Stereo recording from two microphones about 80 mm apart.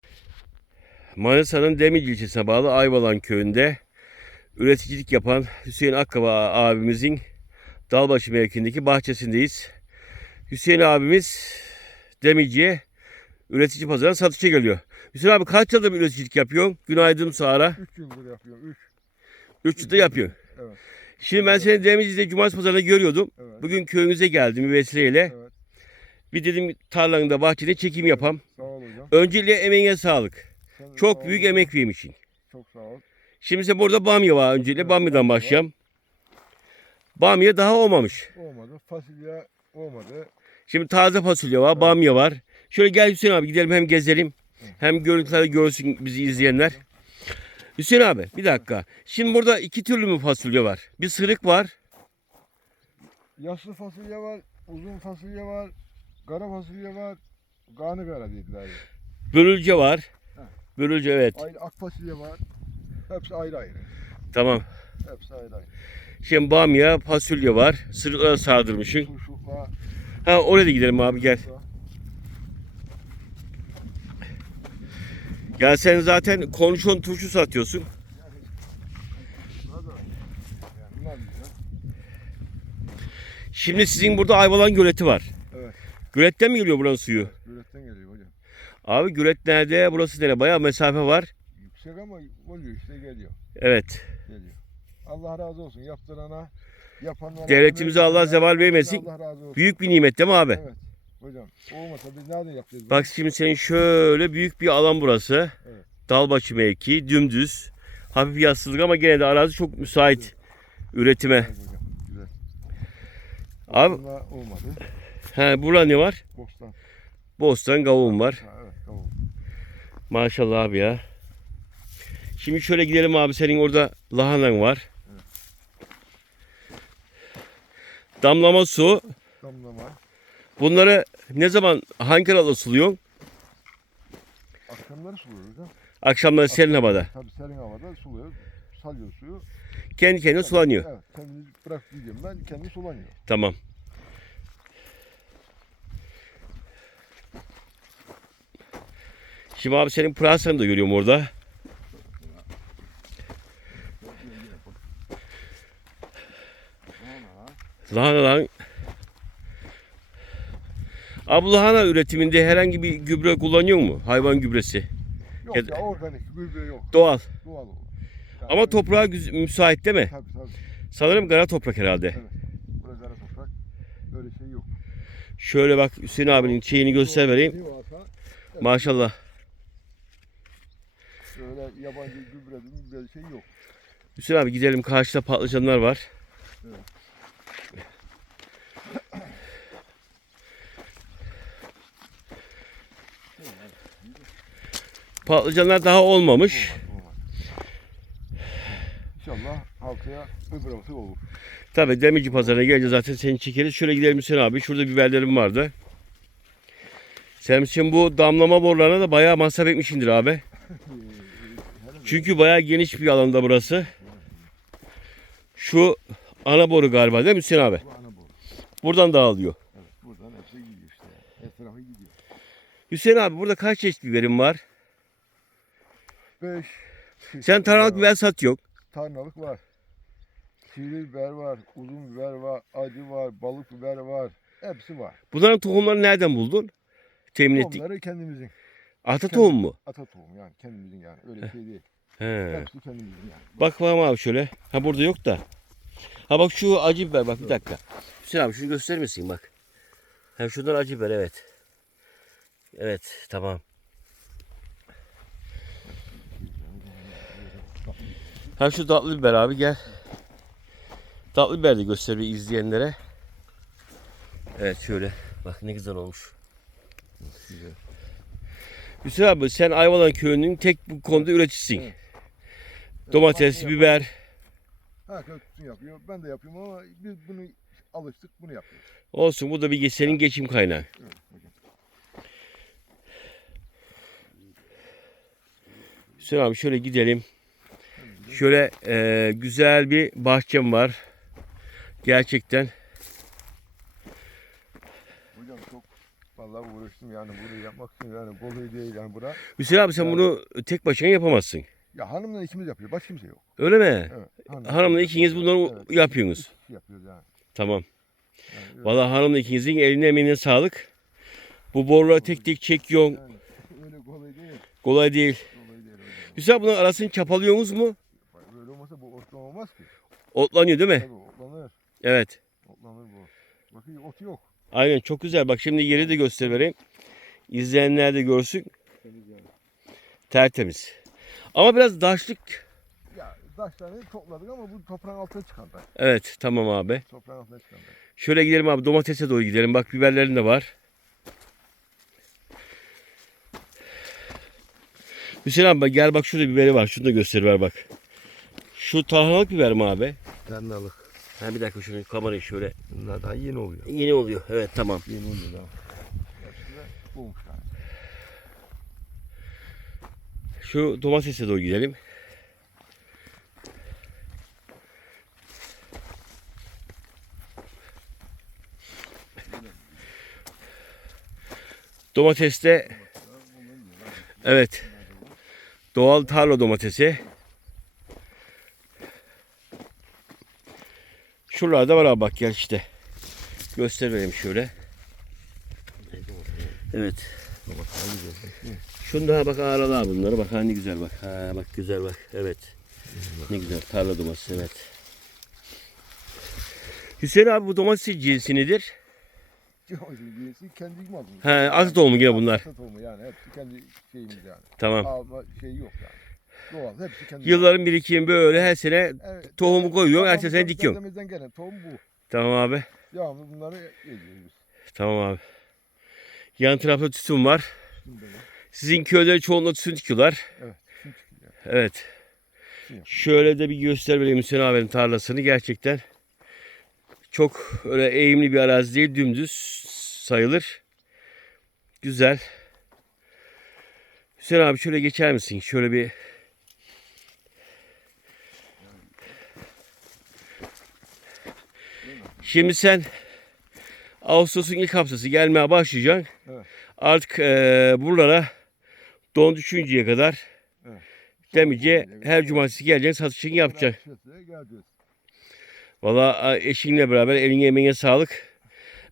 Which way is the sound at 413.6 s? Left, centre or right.
Right.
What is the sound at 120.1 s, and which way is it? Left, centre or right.
Speech, right.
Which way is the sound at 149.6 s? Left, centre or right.
Right.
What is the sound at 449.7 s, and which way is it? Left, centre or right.
Speech, right.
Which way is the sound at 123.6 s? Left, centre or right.
Right.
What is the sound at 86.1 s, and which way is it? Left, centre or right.
Speech, right.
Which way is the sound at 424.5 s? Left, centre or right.
Right.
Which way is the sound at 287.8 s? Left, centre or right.
Right.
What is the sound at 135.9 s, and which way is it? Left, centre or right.
Speech, right.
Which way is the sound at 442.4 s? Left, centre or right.
Right.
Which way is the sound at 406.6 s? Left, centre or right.
Right.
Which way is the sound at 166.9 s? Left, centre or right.
Right.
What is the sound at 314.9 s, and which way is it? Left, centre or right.
Speech, right.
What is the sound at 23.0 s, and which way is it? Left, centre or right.
A man's voice, right.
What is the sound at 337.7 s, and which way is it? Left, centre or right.
Speech, right.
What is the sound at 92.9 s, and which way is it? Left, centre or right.
Speech, right.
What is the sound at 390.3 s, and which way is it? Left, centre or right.
A man's voice, right.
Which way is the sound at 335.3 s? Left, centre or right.
Right.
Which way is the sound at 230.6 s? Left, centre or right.
Right.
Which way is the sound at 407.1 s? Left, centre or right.
Right.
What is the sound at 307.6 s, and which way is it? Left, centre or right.
Speech, right.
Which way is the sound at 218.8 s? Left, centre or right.
Right.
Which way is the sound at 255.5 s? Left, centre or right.
Right.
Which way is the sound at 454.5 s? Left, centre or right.
Right.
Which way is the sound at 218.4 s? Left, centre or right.
Right.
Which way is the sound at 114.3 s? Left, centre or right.
Centre.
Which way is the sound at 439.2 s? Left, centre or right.
Right.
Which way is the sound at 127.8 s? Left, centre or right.
Right.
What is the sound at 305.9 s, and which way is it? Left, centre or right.
Speech, right.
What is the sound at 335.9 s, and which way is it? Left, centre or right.
Speech, right.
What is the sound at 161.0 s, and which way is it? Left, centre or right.
Speech, right.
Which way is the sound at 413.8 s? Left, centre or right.
Right.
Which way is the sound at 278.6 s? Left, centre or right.
Right.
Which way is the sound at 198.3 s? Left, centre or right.
Right.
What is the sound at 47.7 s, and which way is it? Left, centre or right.
Speech, right.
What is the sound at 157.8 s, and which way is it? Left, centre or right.
Speech, right.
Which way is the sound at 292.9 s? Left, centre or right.
Centre.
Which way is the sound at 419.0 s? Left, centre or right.
Right.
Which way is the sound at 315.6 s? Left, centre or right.
Right.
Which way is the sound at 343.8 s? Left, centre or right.
Right.